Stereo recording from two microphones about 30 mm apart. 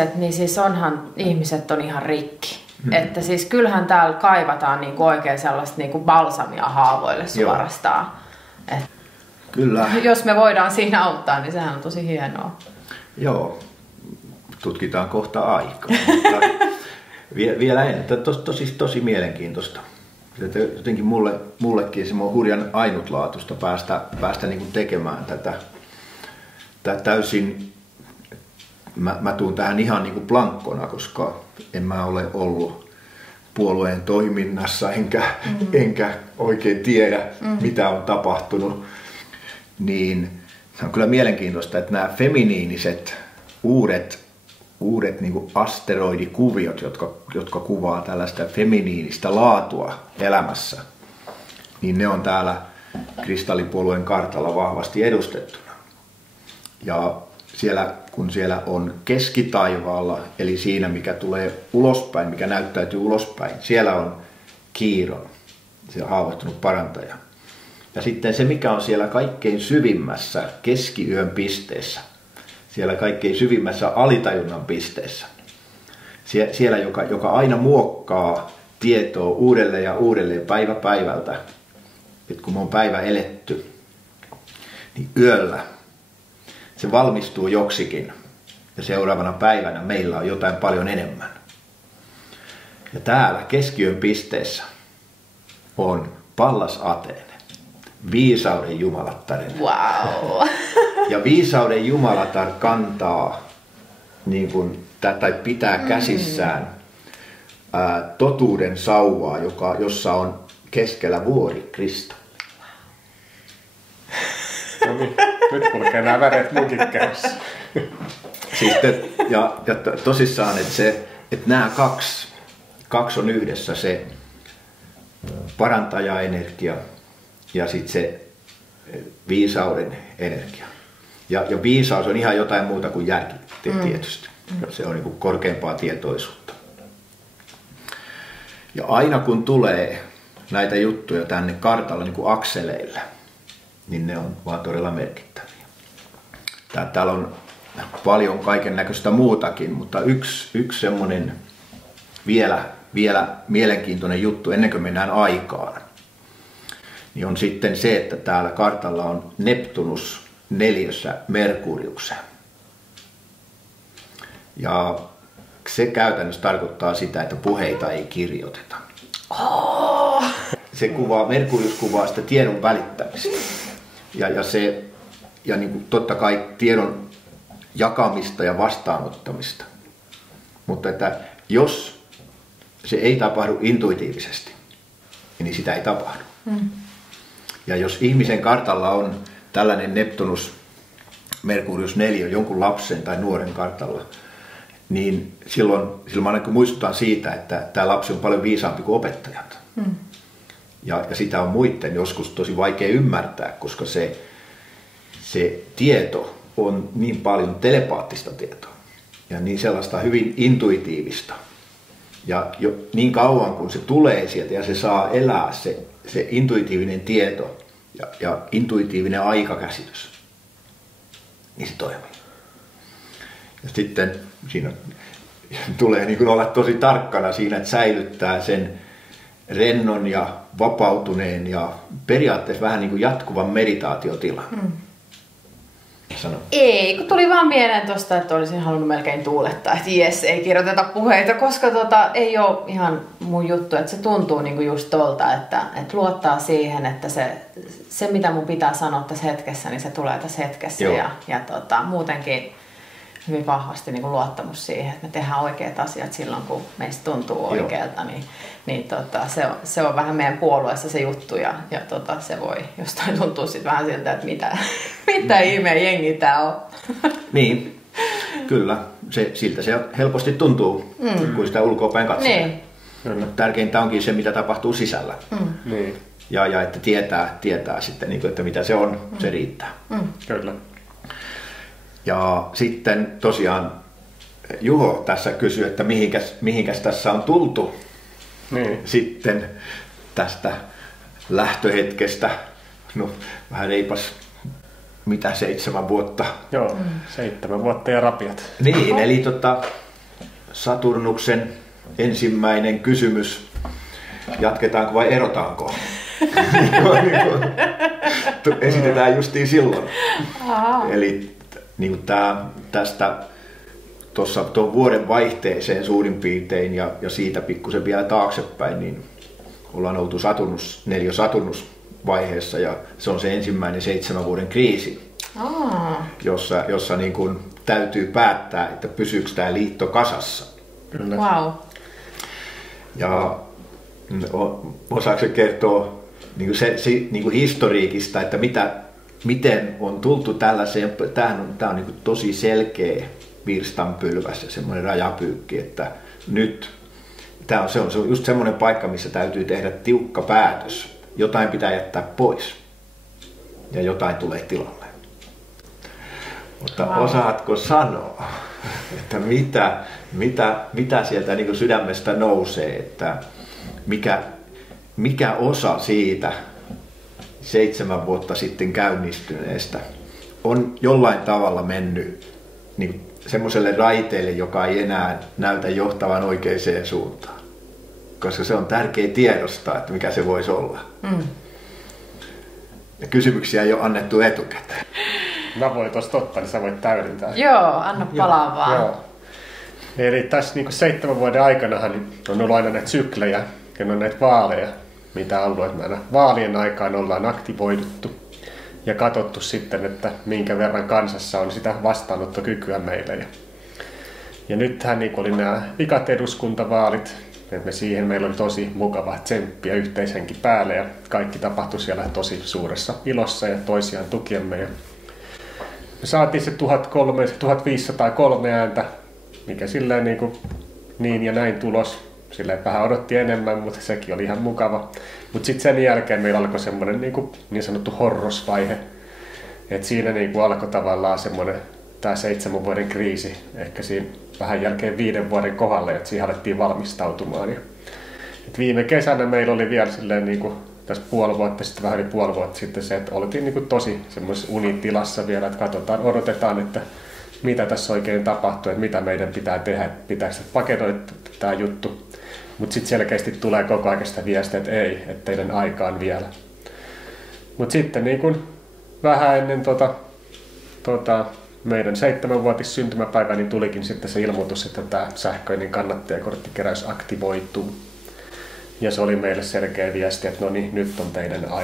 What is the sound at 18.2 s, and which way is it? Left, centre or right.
Speech, left.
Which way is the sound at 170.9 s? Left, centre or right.
Centre.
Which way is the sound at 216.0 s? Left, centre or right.
Left.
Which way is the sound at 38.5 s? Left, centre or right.
Centre.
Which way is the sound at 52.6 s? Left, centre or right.
Centre.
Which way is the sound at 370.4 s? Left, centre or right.
Left.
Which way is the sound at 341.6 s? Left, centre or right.
Left.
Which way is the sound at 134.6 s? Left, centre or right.
Left.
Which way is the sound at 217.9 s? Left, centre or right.
Left.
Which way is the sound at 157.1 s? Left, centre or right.
Left.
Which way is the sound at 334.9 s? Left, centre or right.
Left.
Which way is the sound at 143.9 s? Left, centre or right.
Left.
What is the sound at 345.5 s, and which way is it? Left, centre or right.
Speech, left.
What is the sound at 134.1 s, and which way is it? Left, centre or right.
Speech, centre.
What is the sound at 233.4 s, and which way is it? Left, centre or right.
Speech, left.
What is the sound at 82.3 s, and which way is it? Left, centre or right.
Speech, left.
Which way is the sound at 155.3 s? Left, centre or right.
Centre.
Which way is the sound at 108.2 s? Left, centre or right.
Left.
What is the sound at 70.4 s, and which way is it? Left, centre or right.
Speech, centre.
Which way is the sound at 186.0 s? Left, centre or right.
Centre.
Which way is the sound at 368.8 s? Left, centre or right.
Centre.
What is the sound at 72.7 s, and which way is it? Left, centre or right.
Speech, left.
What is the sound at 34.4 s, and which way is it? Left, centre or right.
Speech, centre.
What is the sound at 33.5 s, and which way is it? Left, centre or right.
Speech, left.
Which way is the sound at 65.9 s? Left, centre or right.
Left.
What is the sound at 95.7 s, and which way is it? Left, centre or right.
Speech, left.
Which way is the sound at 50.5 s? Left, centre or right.
Centre.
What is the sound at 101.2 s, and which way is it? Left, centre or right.
Speech, left.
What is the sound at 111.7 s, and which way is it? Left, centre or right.
Speech, left.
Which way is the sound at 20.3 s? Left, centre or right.
Left.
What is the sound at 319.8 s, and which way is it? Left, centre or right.
Speech, left.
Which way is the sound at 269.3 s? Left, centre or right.
Left.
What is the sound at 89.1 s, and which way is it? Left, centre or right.
Speech, centre.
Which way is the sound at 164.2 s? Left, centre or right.
Left.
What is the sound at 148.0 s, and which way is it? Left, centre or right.
Speech, left.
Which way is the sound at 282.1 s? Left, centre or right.
Left.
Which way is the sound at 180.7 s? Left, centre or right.
Left.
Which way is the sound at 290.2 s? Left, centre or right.
Left.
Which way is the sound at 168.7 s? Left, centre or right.
Left.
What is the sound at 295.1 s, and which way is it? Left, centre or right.
Speech, left.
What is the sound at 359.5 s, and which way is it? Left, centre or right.
Speech, left.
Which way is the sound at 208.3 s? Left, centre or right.
Left.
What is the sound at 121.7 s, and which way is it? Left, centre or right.
Speech, centre.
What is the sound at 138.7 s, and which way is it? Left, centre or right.
Speech, left.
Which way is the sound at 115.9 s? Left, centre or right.
Centre.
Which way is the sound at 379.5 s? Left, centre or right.
Left.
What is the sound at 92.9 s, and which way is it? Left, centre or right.
Speech, left.